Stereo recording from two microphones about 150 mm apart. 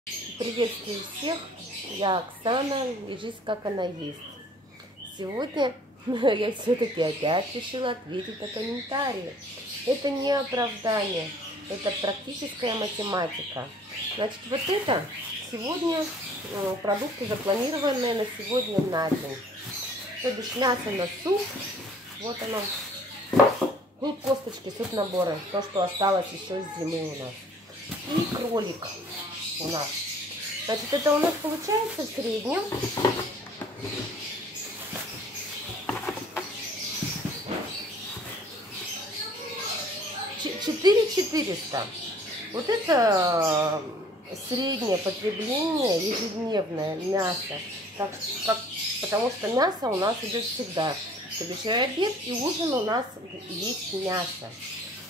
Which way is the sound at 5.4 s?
30° right (ahead or behind).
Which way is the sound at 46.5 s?
25° right (ahead or behind).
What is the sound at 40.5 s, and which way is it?
Speech, 25° right (ahead or behind).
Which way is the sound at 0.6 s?
30° right (ahead or behind).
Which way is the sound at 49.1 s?
20° right (ahead or behind).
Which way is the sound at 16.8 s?
20° right (ahead or behind).